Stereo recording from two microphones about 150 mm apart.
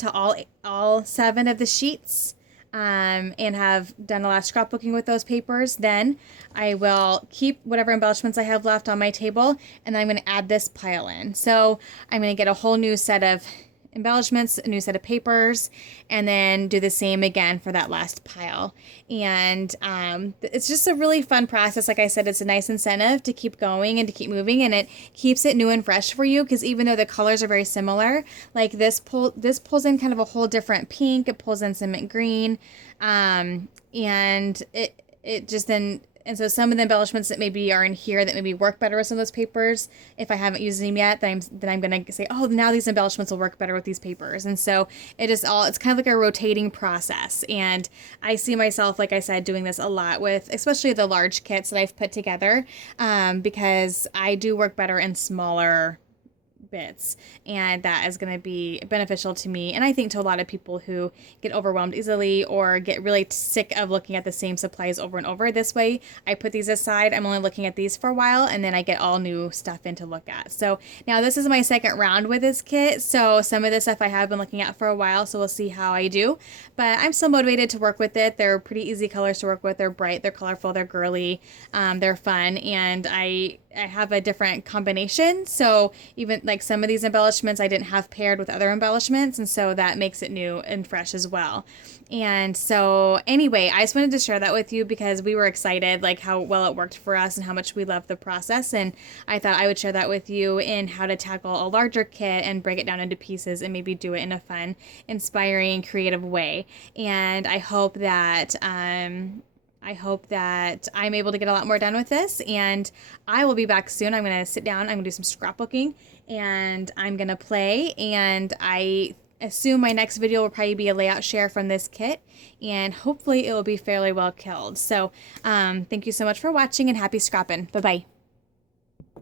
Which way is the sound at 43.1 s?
50° right (ahead or behind).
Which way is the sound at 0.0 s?
60° right (ahead or behind).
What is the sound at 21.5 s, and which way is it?
A woman's voice, 50° right (ahead or behind).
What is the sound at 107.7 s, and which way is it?
Speech, 55° right (ahead or behind).